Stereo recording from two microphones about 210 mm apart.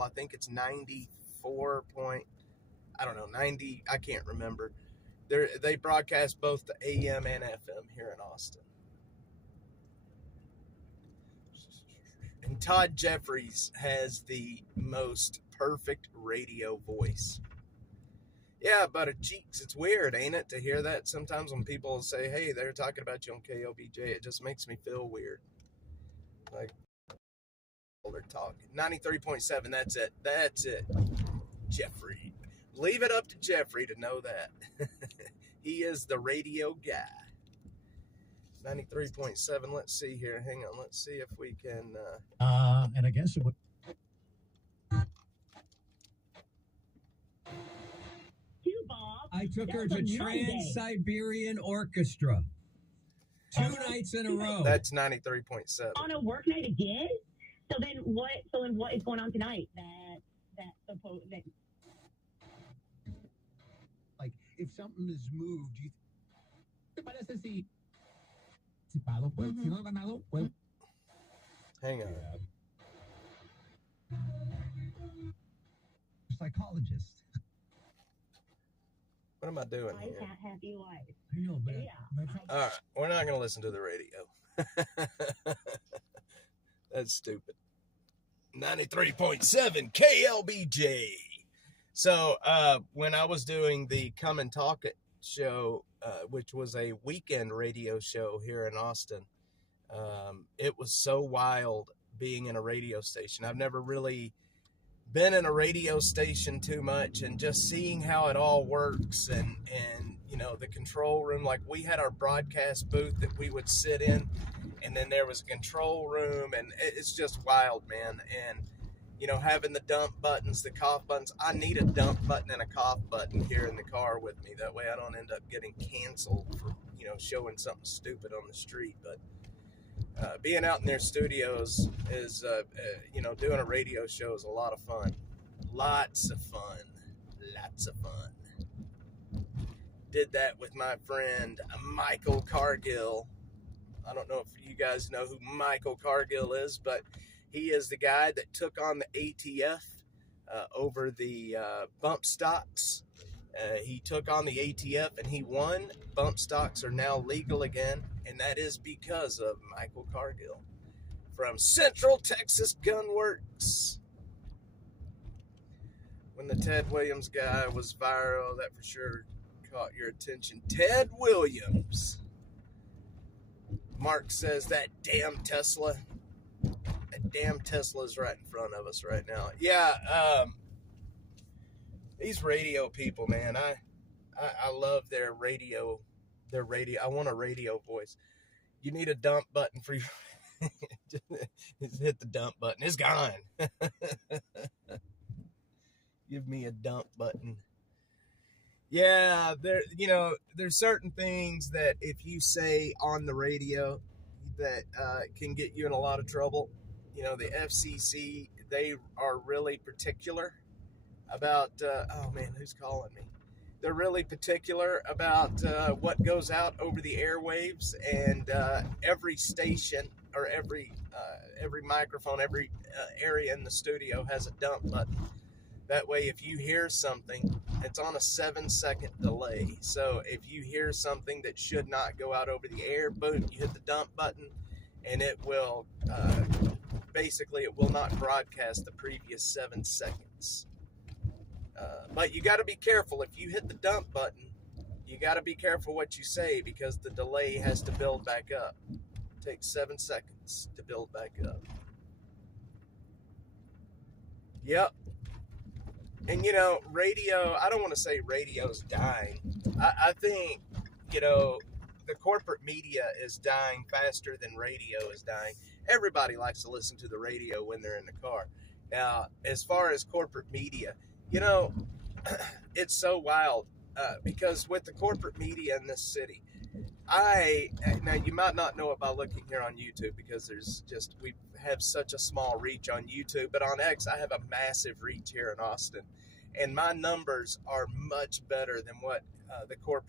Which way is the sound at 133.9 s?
15° left (ahead or behind).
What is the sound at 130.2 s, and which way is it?
Speech, 15° left (ahead or behind).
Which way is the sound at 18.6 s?
15° left (ahead or behind).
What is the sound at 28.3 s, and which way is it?
Speech, 15° left (ahead or behind).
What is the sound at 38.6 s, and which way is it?
Speech, 20° left (ahead or behind).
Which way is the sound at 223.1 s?
15° left (ahead or behind).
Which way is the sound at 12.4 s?
15° left (ahead or behind).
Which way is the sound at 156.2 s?
20° left (ahead or behind).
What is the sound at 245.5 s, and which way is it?
Speech, 15° left (ahead or behind).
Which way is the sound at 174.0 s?
15° left (ahead or behind).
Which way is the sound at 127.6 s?
15° left (ahead or behind).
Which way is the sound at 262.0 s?
25° left (ahead or behind).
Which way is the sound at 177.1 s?
15° left (ahead or behind).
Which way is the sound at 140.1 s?
15° left (ahead or behind).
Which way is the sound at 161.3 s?
20° left (ahead or behind).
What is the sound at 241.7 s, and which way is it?
Speech, 15° left (ahead or behind).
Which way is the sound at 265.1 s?
15° left (ahead or behind).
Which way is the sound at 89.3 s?
35° left (ahead or behind).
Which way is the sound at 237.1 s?
15° left (ahead or behind).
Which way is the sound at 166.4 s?
15° left (ahead or behind).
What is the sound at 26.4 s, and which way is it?
Speech, 20° left (ahead or behind).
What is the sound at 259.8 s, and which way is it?
Speech, 15° left (ahead or behind).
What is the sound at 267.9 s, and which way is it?
Speech, 20° left (ahead or behind).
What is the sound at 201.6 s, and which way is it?
Speech, 20° left (ahead or behind).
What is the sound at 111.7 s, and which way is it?
Speech, 20° left (ahead or behind).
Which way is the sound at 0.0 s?
20° left (ahead or behind).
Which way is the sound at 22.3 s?
15° left (ahead or behind).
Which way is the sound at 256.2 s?
15° left (ahead or behind).